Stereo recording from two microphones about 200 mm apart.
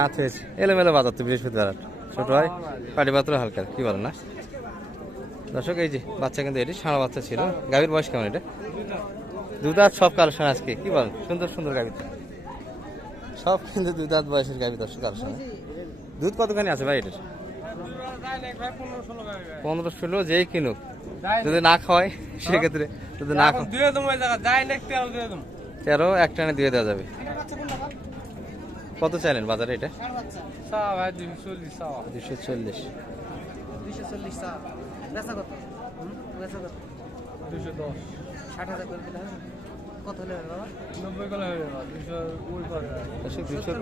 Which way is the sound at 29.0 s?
5° right (ahead or behind).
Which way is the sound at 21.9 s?
5° right (ahead or behind).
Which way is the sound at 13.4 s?
20° right (ahead or behind).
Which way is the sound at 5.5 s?
5° right (ahead or behind).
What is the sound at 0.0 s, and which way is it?
A man's voice, 15° right (ahead or behind).